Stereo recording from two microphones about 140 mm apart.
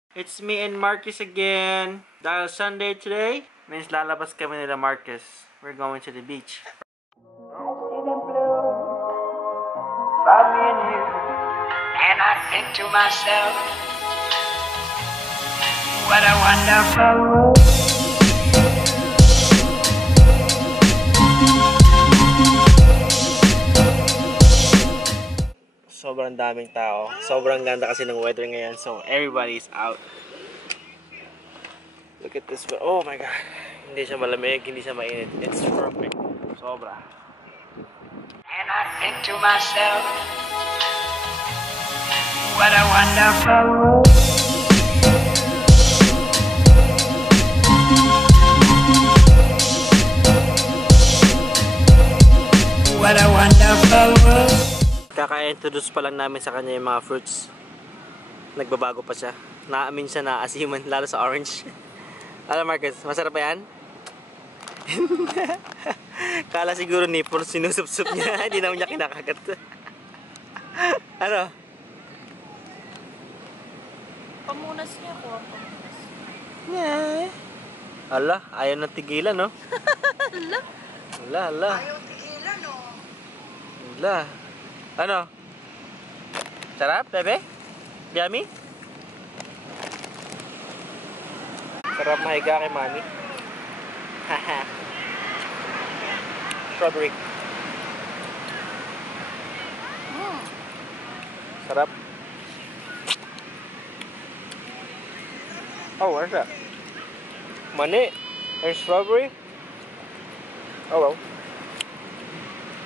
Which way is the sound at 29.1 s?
5° right (ahead or behind).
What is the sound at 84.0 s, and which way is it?
Speech, 5° right (ahead or behind).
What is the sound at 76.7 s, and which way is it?
Speech, 10° right (ahead or behind).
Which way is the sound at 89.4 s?
Centre (ahead or behind).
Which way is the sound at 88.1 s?
10° right (ahead or behind).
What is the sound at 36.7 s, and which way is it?
Speech, 20° right (ahead or behind).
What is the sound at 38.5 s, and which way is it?
Speech, centre (ahead or behind).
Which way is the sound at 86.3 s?
10° right (ahead or behind).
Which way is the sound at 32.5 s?
5° right (ahead or behind).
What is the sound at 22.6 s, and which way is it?
Music, centre (ahead or behind).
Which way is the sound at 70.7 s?
5° right (ahead or behind).